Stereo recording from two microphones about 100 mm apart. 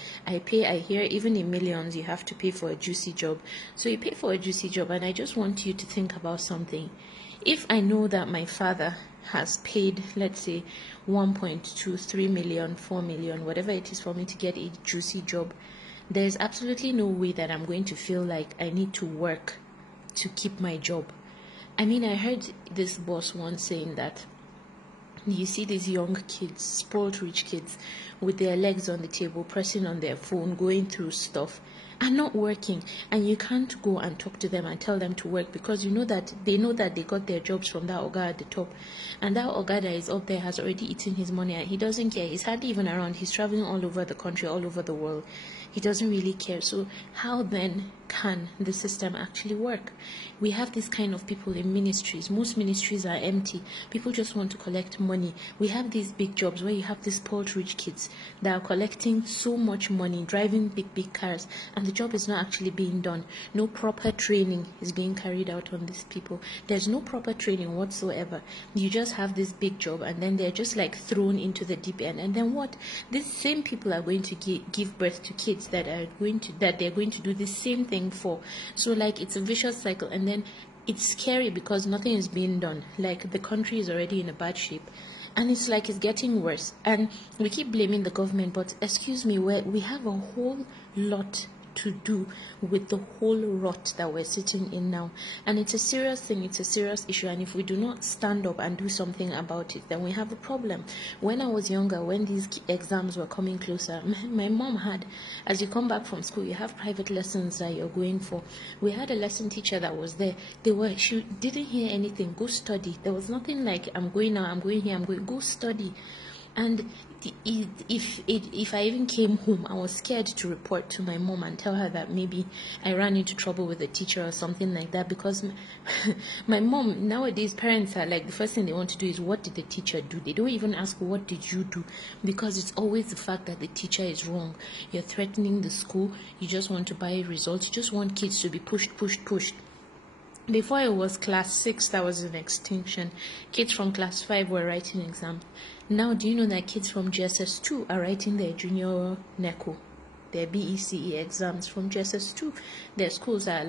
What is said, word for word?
I pay, I hear even in millions you have to pay for a juicy job. So you pay for a juicy job, and I just want you to think about something. If I know that my father has paid, let's say, one point two, three million, four million, whatever it is for me to get a juicy job, there's absolutely no way that I'm going to feel like I need to work to keep my job. I mean, I heard this boss once saying that you see these young kids, spoiled rich kids, with their legs on the table, pressing on their phone, going through stuff, and not working. And you can't go and talk to them and tell them to work, because you know that they know that they got their jobs from that Oga at the top. And that Oga that is up there has already eaten his money, and he doesn't care. He's hardly even around. He's traveling all over the country, all over the world. He doesn't really care. So how then can the system actually work? We have this kind of people in ministries. Most ministries are empty. People just want to collect money. We have these big jobs where you have these spoiled rich kids that are collecting so much money, driving big, big cars, and the job is not actually being done. No proper training is being carried out on these people. There's no proper training whatsoever. You just have this big job, and then they're just like thrown into the deep end. And then what? These same people are going to give, give birth to kids that are going to that they're going to do the same thing for. So like it's a vicious cycle, and then it's scary because nothing is being done. Like the country is already in a bad shape, and it's like it's getting worse, and we keep blaming the government. But excuse me, we we have a whole lot to do with the whole rot that we're sitting in now, and it's a serious thing. It's a serious issue, and if we do not stand up and do something about it, then we have a problem. When I was younger, when these exams were coming closer, my mom had, as you come back from school, you have private lessons that you're going for. We had a lesson teacher that was there. They were she didn't hear anything. Go study. There was nothing like I'm going now, I'm going here, I'm going. Go study. And if it, if I even came home, I was scared to report to my mom and tell her that maybe I ran into trouble with a teacher or something like that, because my, my mom, nowadays parents are like, the first thing they want to do is, what did the teacher do? They don't even ask, what did you do? Because it's always the fact that the teacher is wrong. You're threatening the school. You just want to buy results. You just want kids to be pushed, pushed, pushed. Before it was class six that was in extinction, kids from class five were writing exams. Now, do you know that kids from G S S two are writing their junior NECO, their B E C E exams from G S S two? Their schools are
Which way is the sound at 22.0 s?
45° left (ahead or behind).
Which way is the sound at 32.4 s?
45° left (ahead or behind).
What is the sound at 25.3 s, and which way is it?
Speech, 45° left (ahead or behind).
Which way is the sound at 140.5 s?
60° left (ahead or behind).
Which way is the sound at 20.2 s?
50° left (ahead or behind).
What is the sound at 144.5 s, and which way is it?
A woman's voice, 35° left (ahead or behind).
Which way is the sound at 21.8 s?
40° left (ahead or behind).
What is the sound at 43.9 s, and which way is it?
A woman's voice, 40° left (ahead or behind).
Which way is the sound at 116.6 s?
50° left (ahead or behind).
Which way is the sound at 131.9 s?
50° left (ahead or behind).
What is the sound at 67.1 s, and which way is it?
Speech, 40° left (ahead or behind).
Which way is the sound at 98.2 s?
40° left (ahead or behind).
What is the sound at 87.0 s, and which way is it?
Speech, 50° left (ahead or behind).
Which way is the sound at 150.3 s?
40° left (ahead or behind).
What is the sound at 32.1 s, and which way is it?
A woman's voice, 60° left (ahead or behind).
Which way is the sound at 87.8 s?
45° left (ahead or behind).